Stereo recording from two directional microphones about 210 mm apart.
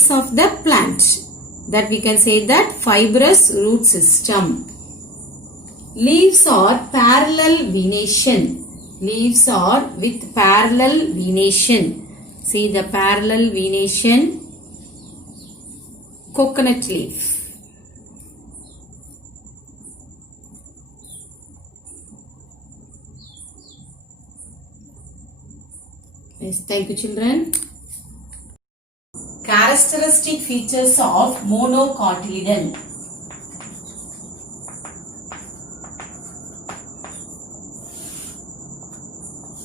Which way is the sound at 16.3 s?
10° left (ahead or behind).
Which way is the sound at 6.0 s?
15° left (ahead or behind).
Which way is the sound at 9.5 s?
15° left (ahead or behind).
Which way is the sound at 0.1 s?
10° left (ahead or behind).